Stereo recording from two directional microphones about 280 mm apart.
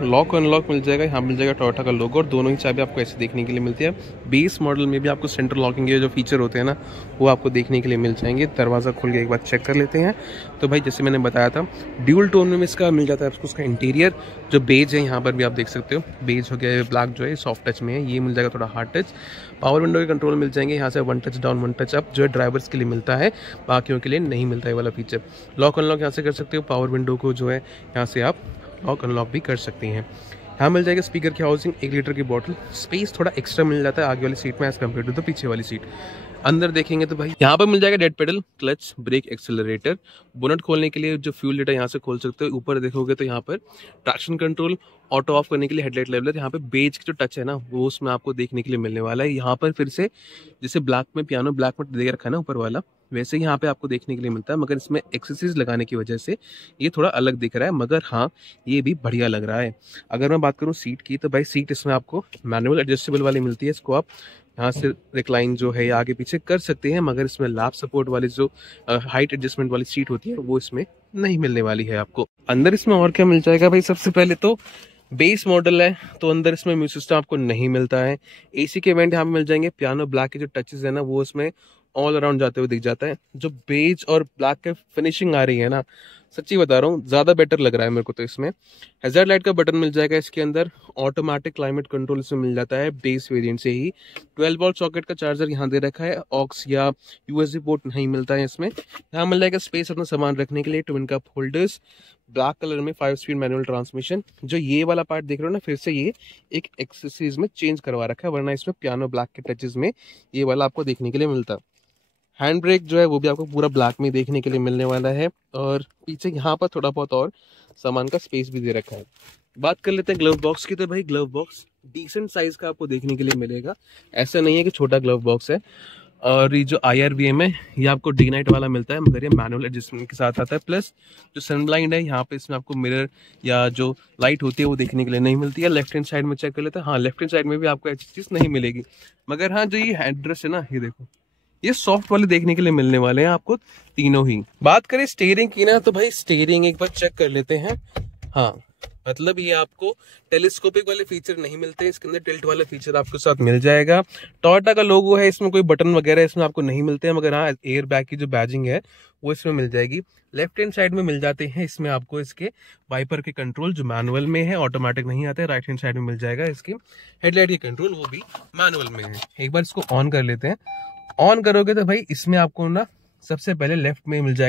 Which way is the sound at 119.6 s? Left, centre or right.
Centre.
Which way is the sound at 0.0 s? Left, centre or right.
Centre.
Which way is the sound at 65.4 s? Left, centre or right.
Centre.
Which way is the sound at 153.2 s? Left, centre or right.
Centre.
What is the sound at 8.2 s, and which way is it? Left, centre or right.
Speech, centre.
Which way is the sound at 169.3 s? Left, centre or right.
Centre.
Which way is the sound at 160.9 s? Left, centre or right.
Centre.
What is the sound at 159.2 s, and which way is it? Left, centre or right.
Speech, centre.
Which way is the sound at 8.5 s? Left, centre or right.
Centre.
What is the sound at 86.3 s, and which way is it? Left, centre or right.
Speech, centre.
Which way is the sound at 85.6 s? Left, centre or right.
Left.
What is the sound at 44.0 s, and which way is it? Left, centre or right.
Speech, centre.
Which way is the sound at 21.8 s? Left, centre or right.
Centre.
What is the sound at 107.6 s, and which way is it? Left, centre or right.
Speech, centre.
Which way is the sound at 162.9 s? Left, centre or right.
Centre.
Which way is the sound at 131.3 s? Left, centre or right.
Centre.